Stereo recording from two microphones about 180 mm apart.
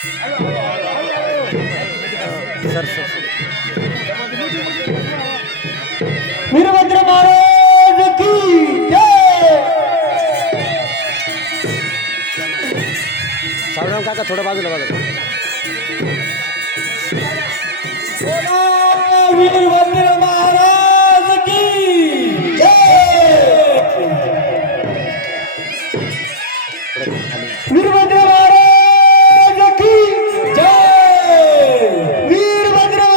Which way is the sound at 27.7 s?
60° left (ahead or behind).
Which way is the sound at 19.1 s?
40° left (ahead or behind).